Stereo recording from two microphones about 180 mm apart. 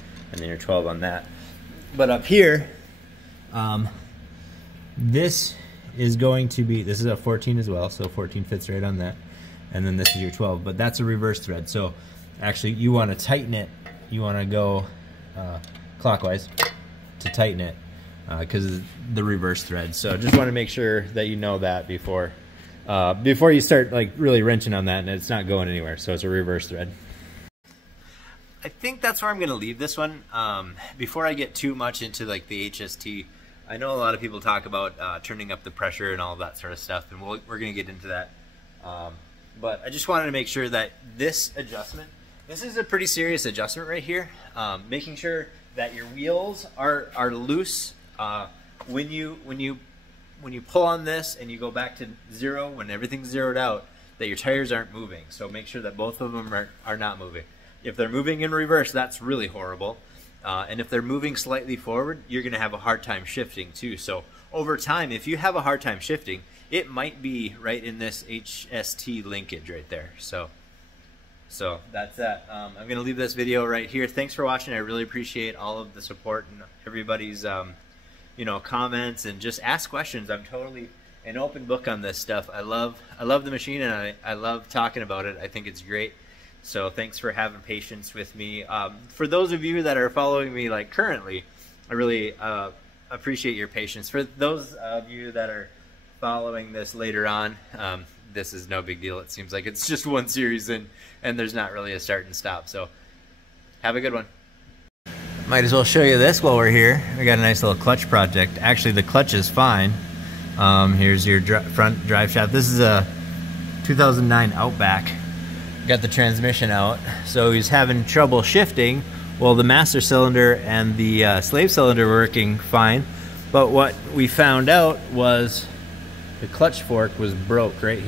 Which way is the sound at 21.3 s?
5° right (ahead or behind).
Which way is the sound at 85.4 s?
Centre (ahead or behind).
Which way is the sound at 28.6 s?
5° right (ahead or behind).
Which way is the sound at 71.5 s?
Centre (ahead or behind).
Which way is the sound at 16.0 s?
20° right (ahead or behind).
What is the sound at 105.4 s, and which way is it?
Speech, 20° right (ahead or behind).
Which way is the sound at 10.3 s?
15° right (ahead or behind).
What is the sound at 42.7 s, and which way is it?
A man's voice, centre (ahead or behind).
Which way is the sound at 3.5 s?
20° right (ahead or behind).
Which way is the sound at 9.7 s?
15° right (ahead or behind).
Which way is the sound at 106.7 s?
15° right (ahead or behind).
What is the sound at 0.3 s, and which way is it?
Speech, 5° left (ahead or behind).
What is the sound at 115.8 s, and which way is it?
Speech, 30° right (ahead or behind).